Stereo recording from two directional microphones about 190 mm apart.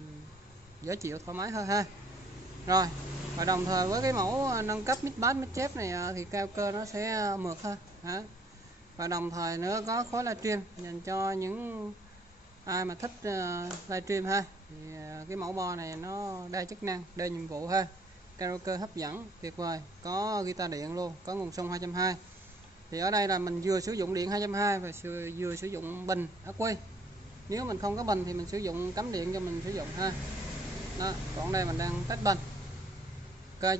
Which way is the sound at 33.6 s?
20° right (ahead or behind).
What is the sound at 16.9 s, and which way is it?
A man's voice, 15° right (ahead or behind).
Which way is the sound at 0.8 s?
15° right (ahead or behind).